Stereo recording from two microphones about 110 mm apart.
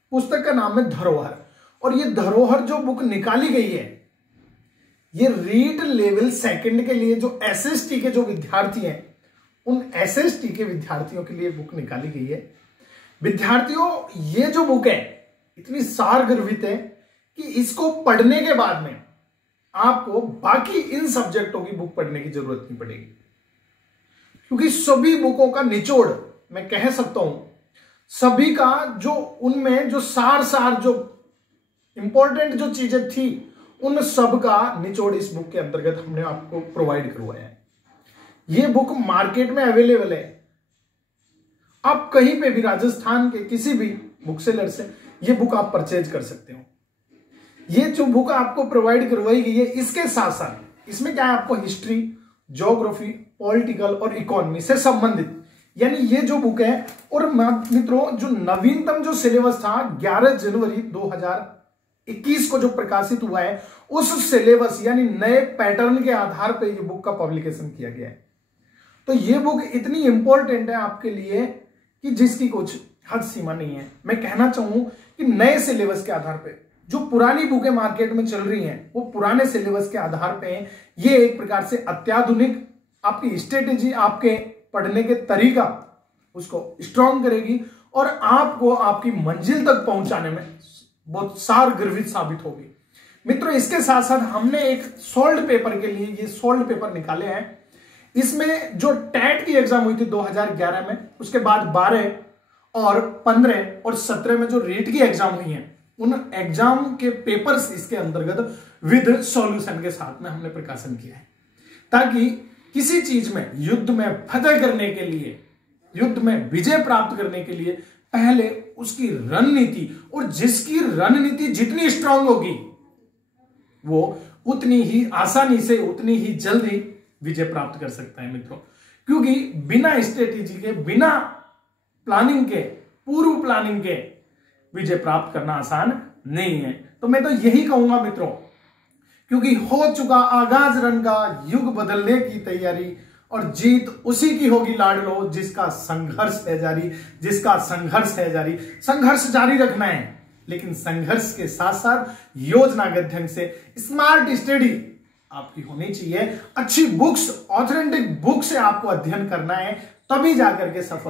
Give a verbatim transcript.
पुस्तक का नाम है धरोहर। और ये धरोहर जो बुक निकाली गई है, ये रीड लेवल सेकंड के लिए जो एसएसटी के जो विद्यार्थी हैं, उन एसएसटी के विद्यार्थियों के लिए बुक निकाली गई है। विद्यार्थियों, ये जो बुक है इतनी सारगर्भित है कि इसको पढ़ने के बाद में आपको बाकी इन सब्जेक्टों की बुक पढ़ने की जरूरत नहीं पड़ेगी, क्योंकि सभी बुकों का निचोड़ मैं कह सकता हूं, सभी का जो उनमें जो सार सार जो इंपॉर्टेंट जो चीजें थी, उन सब का निचोड़ इस बुक के अंतर्गत हमने आपको प्रोवाइड करवाया है। ये बुक मार्केट में अवेलेबल है, आप कहीं पे भी राजस्थान के किसी भी बुक सेलर से ये बुक आप परचेज कर सकते हो। ये जो बुक आपको प्रोवाइड करवाई गई है, इसके साथ साथ इसमें क्या है, आपको हिस्ट्री, ज्योग्राफी, पॉलिटिकल और इकोनॉमी से संबंधित, यानी ये जो बुक है। और मित्रों, जो नवीनतम जो सिलेबस था ग्यारह जनवरी दो हजार इक्कीस को जो प्रकाशित हुआ है, उस सिलेबस यानी नए पैटर्न के आधार पर ये बुक का पब्लिकेशन किया गया है। तो ये बुक इतनी इंपॉर्टेंट है आपके लिए कि जिसकी कुछ हद सीमा नहीं है। मैं कहना चाहूं कि नए सिलेबस के आधार पे जो पुरानी बुकें मार्केट में चल रही हैं, वो पुराने सिलेबस के आधार पे ये एक प्रकार से अत्याधुनिक आपकी स्ट्रेटेजी, आपके पढ़ने के तरीका उसको स्ट्रॉन्ग करेगी और आपको आपकी मंजिल तक पहुंचाने में बहुत सारगर्भित साबित होगी। मित्रों, इसके साथ साथ हमने एक सोल्ड पेपर के लिए ये सोल्ड पेपर निकाले हैं। इसमें जो टेट की एग्जाम हुई थी दो हज़ार ग्यारह में, उसके बाद बारह और पंद्रह और सत्रह में जो रीट की एग्जाम हुई है, उन एग्जाम के पेपर्स इसके अंतर्गत विद सॉल्यूशन के साथ में हमने प्रकाशन किया है, ताकि किसी चीज में युद्ध में फतह करने के लिए, युद्ध में विजय प्राप्त करने के लिए पहले उसकी रणनीति, और जिसकी रणनीति जितनी स्ट्रांग होगी वो उतनी ही आसानी से, उतनी ही जल्दी विजय प्राप्त कर सकता है। मित्रों, क्योंकि बिना स्ट्रेटेजी के, बिना प्लानिंग के, पूर्व प्लानिंग के विजय प्राप्त करना आसान नहीं है। तो मैं तो यही कहूंगा मित्रों, क्योंकि हो चुका आगाज रण का, युग बदलने की तैयारी, और जीत उसी की होगी लाडलो जिसका संघर्ष है जारी, जिसका संघर्ष है जारी। संघर्ष जारी रखना है, लेकिन संघर्ष के साथ साथ योजनाबद्ध ढंग से स्मार्ट स्टडी आपकी होनी चाहिए। अच्छी बुक्स, ऑथेंटिक बुक से आपको अध्ययन करना है, तभी जाकर के सफल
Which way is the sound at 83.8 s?
Centre (ahead or behind).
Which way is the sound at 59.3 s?
5° right (ahead or behind).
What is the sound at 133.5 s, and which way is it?
Speech, 45° right (ahead or behind).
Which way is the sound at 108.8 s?
Centre (ahead or behind).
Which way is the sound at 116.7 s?
Centre (ahead or behind).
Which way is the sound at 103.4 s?
Centre (ahead or behind).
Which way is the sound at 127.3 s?
Centre (ahead or behind).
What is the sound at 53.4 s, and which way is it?
Speech, 5° right (ahead or behind).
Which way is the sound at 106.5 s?
5° left (ahead or behind).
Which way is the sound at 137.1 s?
Centre (ahead or behind).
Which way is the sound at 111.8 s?
Centre (ahead or behind).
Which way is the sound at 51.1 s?
5° left (ahead or behind).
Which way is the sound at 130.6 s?
Centre (ahead or behind).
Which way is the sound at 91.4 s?
Centre (ahead or behind).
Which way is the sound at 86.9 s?
5° left (ahead or behind).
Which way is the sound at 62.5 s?
5° right (ahead or behind).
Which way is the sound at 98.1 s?
Centre (ahead or behind).